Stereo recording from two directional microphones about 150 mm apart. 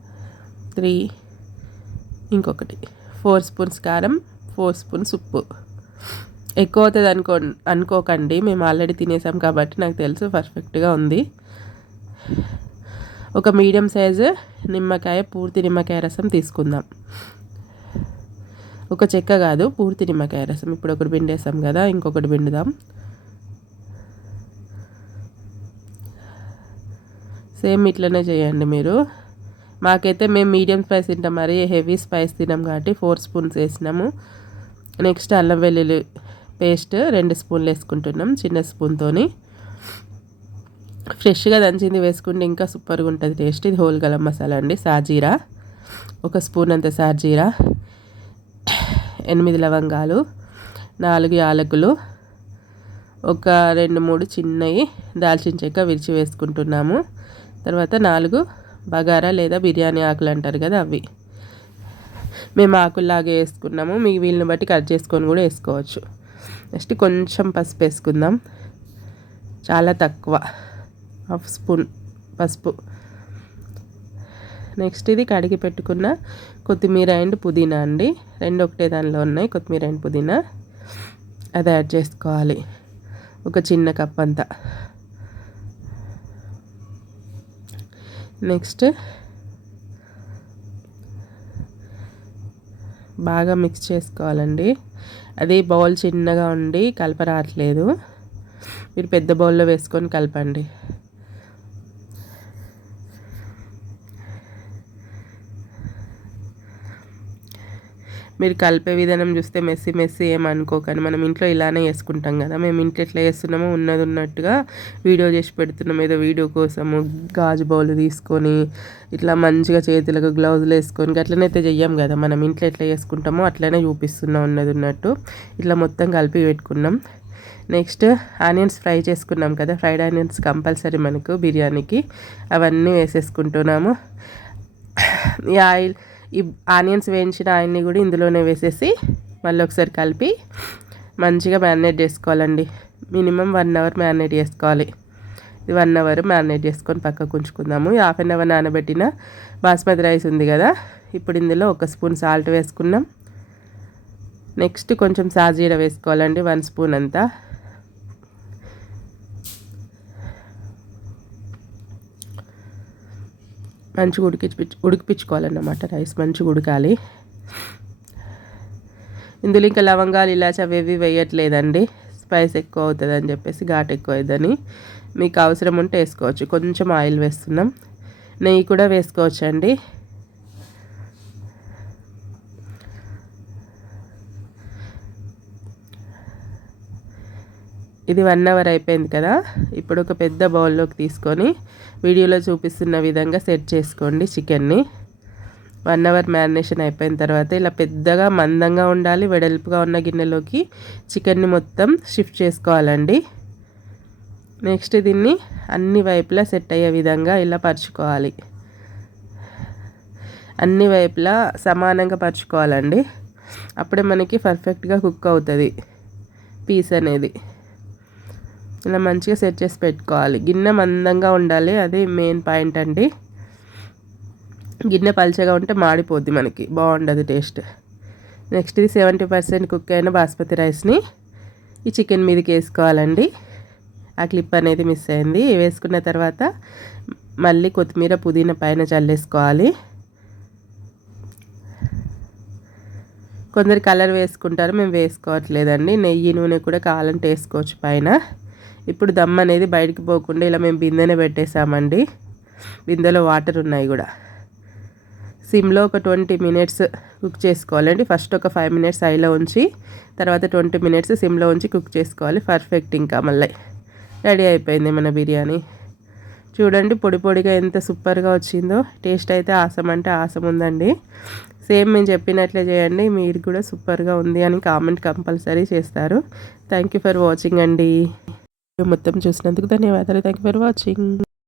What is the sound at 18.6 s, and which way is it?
Speech, 30° right (ahead or behind).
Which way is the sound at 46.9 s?
30° right (ahead or behind).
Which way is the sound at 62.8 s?
45° right (ahead or behind).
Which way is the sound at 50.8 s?
30° right (ahead or behind).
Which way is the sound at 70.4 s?
30° right (ahead or behind).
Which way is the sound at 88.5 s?
30° right (ahead or behind).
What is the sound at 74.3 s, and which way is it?
Speech, 25° right (ahead or behind).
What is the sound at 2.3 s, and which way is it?
Speech, 30° right (ahead or behind).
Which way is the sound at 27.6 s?
35° right (ahead or behind).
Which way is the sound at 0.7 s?
35° right (ahead or behind).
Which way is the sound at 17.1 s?
20° right (ahead or behind).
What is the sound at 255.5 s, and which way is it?
A woman's voice, 20° right (ahead or behind).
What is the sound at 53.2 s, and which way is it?
Speech, 30° right (ahead or behind).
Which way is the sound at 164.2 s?
25° right (ahead or behind).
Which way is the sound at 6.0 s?
20° right (ahead or behind).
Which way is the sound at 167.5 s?
15° right (ahead or behind).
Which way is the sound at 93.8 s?
25° right (ahead or behind).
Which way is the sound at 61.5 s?
25° right (ahead or behind).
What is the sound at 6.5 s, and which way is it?
Speech, 35° right (ahead or behind).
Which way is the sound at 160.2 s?
25° right (ahead or behind).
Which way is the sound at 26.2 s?
30° right (ahead or behind).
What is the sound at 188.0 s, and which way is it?
Speech, 25° right (ahead or behind).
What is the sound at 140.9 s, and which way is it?
Speech, 25° right (ahead or behind).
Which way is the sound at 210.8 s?
25° right (ahead or behind).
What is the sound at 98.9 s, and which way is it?
Speech, 25° right (ahead or behind).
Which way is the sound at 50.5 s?
20° right (ahead or behind).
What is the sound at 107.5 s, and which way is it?
Speech, 25° right (ahead or behind).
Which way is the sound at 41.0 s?
35° right (ahead or behind).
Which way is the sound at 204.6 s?
25° right (ahead or behind).